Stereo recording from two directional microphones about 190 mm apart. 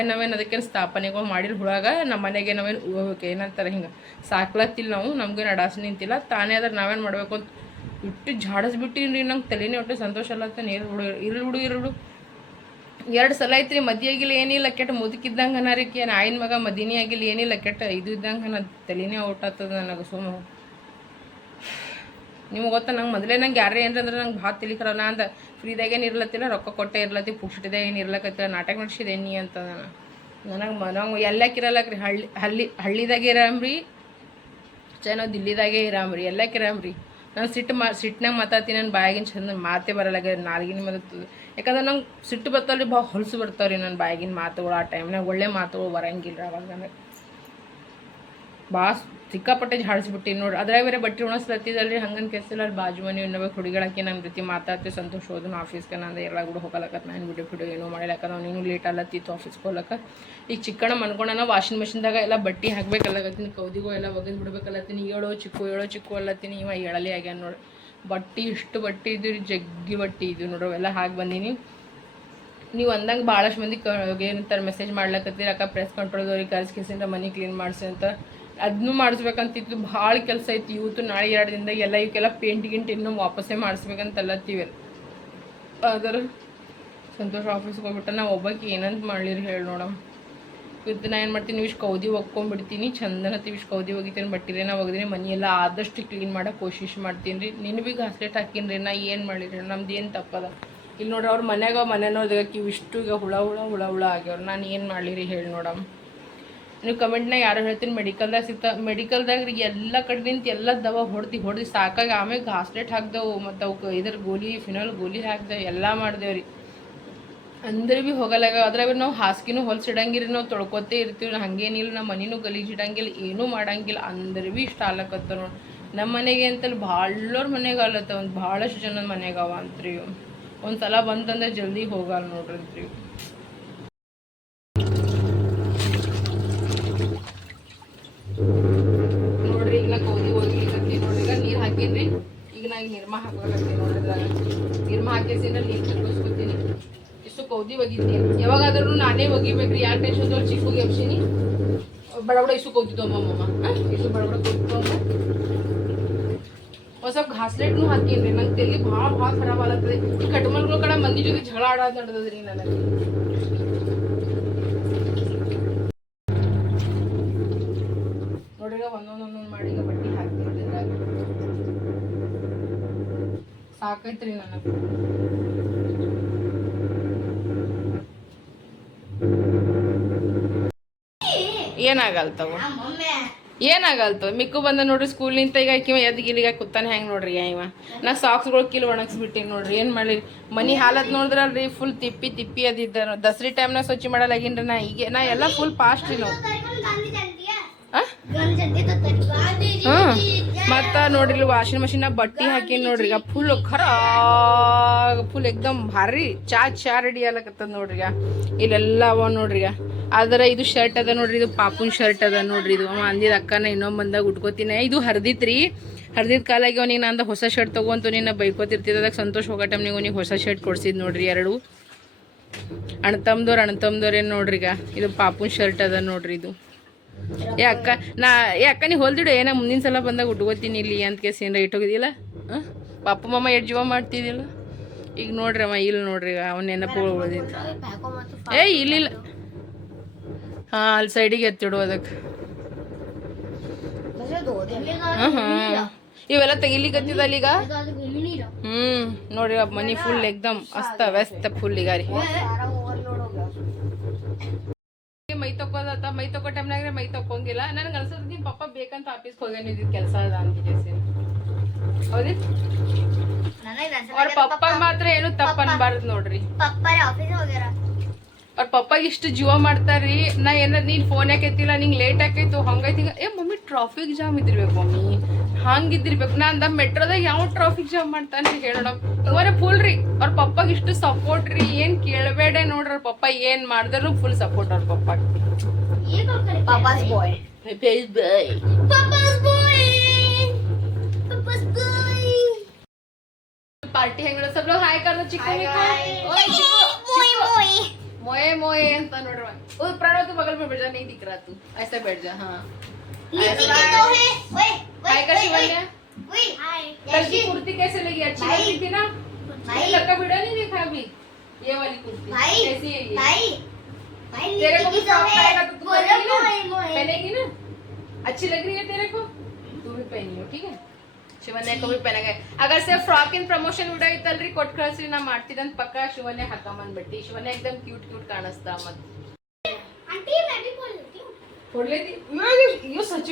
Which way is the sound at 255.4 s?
5° left (ahead or behind).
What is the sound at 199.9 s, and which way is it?
Music, 5° right (ahead or behind).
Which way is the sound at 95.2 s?
10° right (ahead or behind).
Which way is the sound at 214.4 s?
5° left (ahead or behind).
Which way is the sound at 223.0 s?
5° left (ahead or behind).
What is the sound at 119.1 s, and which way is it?
A woman's voice, 5° right (ahead or behind).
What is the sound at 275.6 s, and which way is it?
A woman's voice, centre (ahead or behind).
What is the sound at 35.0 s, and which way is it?
Speech, 10° right (ahead or behind).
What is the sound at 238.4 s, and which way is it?
A woman's voice, centre (ahead or behind).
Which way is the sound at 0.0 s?
5° right (ahead or behind).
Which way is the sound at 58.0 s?
5° right (ahead or behind).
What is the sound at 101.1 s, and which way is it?
Speech, 10° left (ahead or behind).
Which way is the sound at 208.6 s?
5° left (ahead or behind).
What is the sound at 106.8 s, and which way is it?
A woman's voice, 5° right (ahead or behind).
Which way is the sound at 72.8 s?
5° right (ahead or behind).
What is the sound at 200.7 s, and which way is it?
Speech, 5° left (ahead or behind).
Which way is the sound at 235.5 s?
Centre (ahead or behind).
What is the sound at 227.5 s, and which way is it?
A woman's voice, 5° left (ahead or behind).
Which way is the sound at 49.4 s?
10° right (ahead or behind).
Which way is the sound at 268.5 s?
5° left (ahead or behind).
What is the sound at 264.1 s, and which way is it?
A woman's voice, centre (ahead or behind).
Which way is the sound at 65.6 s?
Centre (ahead or behind).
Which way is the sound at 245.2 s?
5° left (ahead or behind).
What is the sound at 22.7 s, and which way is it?
A woman's voice, 10° right (ahead or behind).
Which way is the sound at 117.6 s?
5° right (ahead or behind).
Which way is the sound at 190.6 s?
10° left (ahead or behind).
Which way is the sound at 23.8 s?
10° right (ahead or behind).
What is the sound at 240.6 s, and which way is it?
A woman's voice, centre (ahead or behind).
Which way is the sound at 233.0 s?
5° right (ahead or behind).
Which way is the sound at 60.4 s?
5° right (ahead or behind).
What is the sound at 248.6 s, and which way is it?
A woman's voice, centre (ahead or behind).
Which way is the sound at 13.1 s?
5° right (ahead or behind).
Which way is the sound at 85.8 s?
10° right (ahead or behind).